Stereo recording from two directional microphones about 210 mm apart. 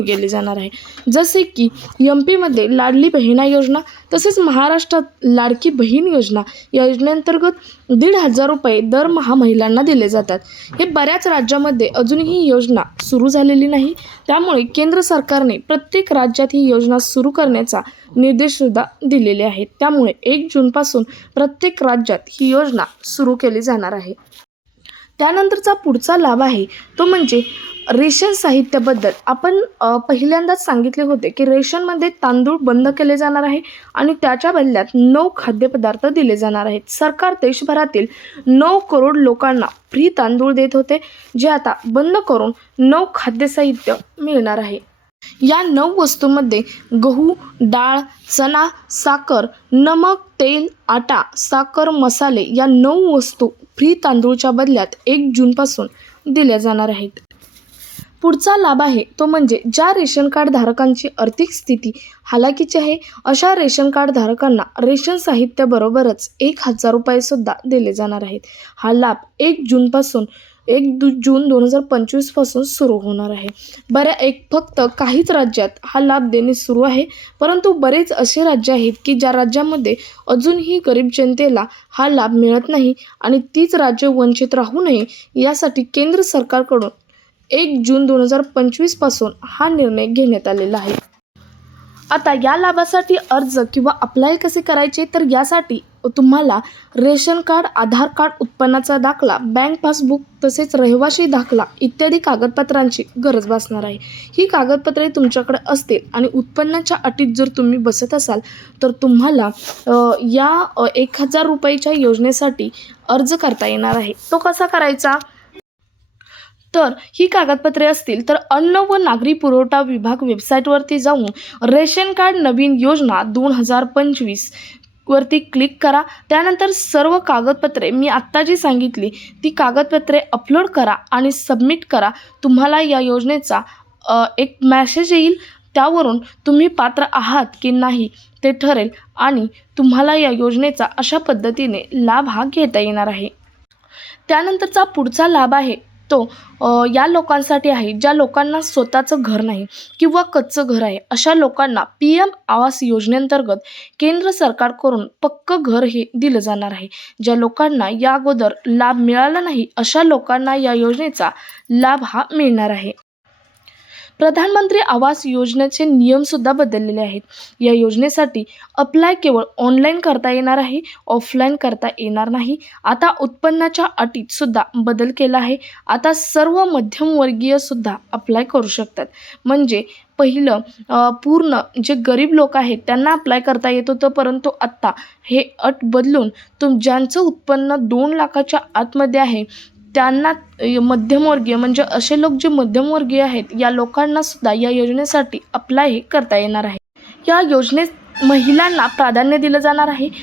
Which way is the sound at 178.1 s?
5° right (ahead or behind).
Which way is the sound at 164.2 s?
5° right (ahead or behind).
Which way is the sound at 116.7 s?
5° right (ahead or behind).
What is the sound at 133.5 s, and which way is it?
Speech, 5° right (ahead or behind).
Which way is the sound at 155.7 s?
5° right (ahead or behind).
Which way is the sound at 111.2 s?
25° right (ahead or behind).